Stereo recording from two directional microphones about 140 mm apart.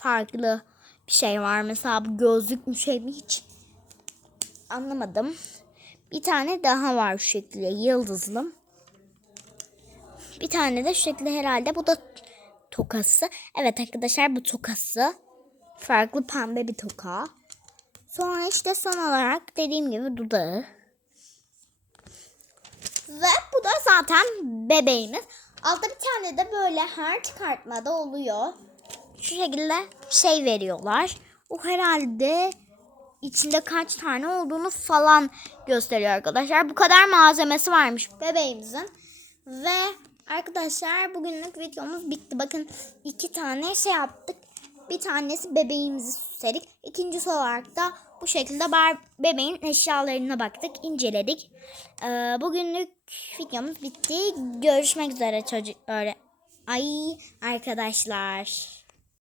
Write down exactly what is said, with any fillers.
farklı bir şey var. Mesela bu gözlük mü şey mi hiç anlamadım. Bir tane daha var şu şekilde yıldızlı. Bir tane de şu şekilde herhalde bu da tokası. Evet arkadaşlar bu tokası. Farklı pembe bir toka. Sonra işte son olarak dediğim gibi dudağı. Ve bu da zaten bebeğimiz. Altta bir tane de böyle her çıkartmada oluyor. Şu şekilde şey veriyorlar. O herhalde içinde kaç tane olduğunu falan gösteriyor arkadaşlar. Bu kadar malzemesi varmış bebeğimizin. Ve arkadaşlar bugünlük videomuz bitti. Bakın iki tane şey yaptık. Bir tanesi bebeğimizi süsledik. İkincisi olarak da bu şekilde bebeğin eşyalarına baktık, inceledik. Ee, bugünlük videomuz bitti. Görüşmek üzere çocuk öyle. Ay arkadaşlar.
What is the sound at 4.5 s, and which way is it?
Speech, 20° right (ahead or behind).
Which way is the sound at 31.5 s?
15° right (ahead or behind).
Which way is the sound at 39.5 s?
20° right (ahead or behind).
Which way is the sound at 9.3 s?
50° right (ahead or behind).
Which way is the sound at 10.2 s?
5° right (ahead or behind).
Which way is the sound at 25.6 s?
25° right (ahead or behind).